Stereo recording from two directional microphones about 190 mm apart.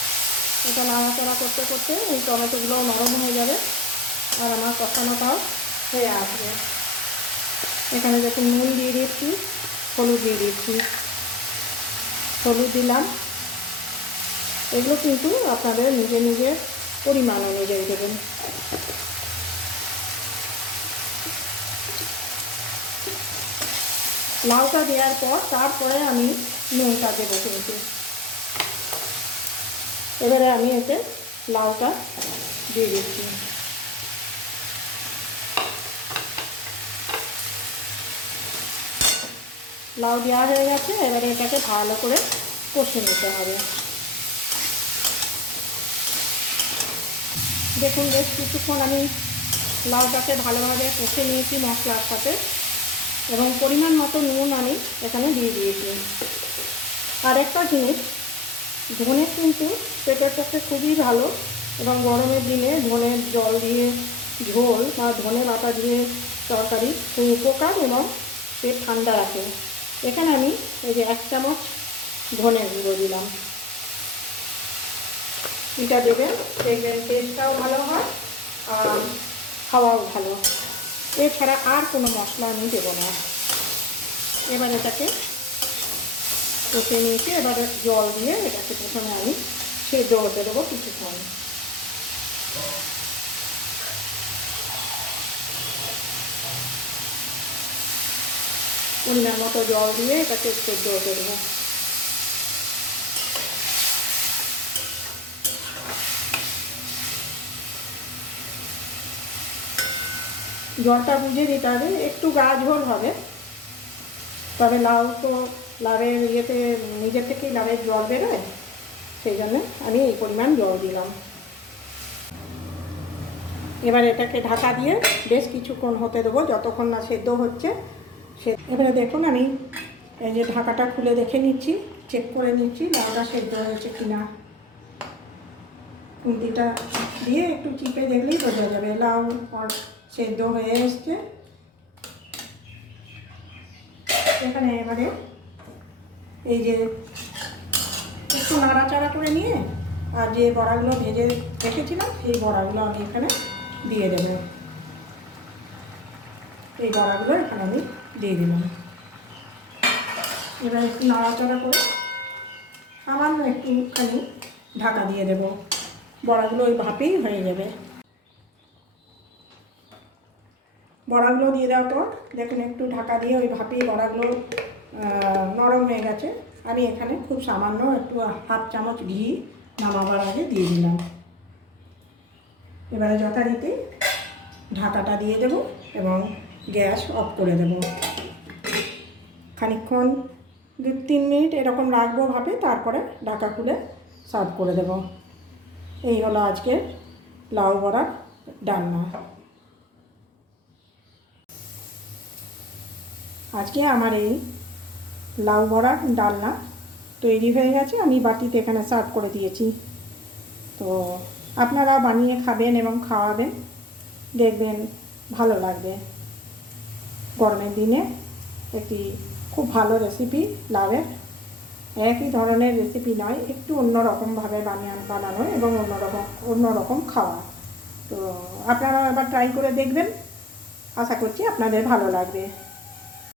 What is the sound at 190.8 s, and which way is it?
A woman's voice, 35° right (ahead or behind).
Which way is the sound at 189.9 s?
50° right (ahead or behind).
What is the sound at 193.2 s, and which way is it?
A woman's voice, 30° right (ahead or behind).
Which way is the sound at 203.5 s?
25° right (ahead or behind).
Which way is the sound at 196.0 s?
25° right (ahead or behind).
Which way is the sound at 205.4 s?
25° right (ahead or behind).